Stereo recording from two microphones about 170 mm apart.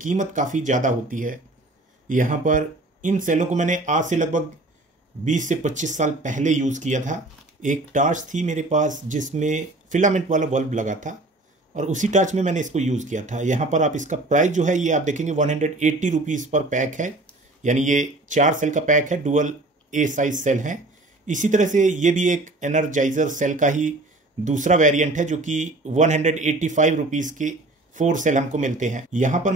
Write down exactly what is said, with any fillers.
कीमत काफ़ी ज़्यादा होती है। यहाँ पर इन सेलों को मैंने आज से लगभग बीस से पच्चीस साल पहले यूज़ किया था। एक टार्च थी मेरे पास जिसमें फिलामेंट वाला बल्ब लगा था और उसी टार्च में मैंने इसको यूज़ किया था। यहाँ पर आप इसका प्राइस जो है ये आप देखेंगे वन हंड्रेड एट्टी रुपीज़ पर पैक है, यानी ये चार सेल का पैक है, डुअल ए साइज सेल हैं। इसी तरह से ये भी एक एनर्जाइजर सेल का ही दूसरा वेरिएंट है जो कि one hundred eighty five rupees के फोर सेल हमको मिलते हैं। यहाँ पर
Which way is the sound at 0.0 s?
50° right (ahead or behind).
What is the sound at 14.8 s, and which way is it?
Speech, 45° right (ahead or behind).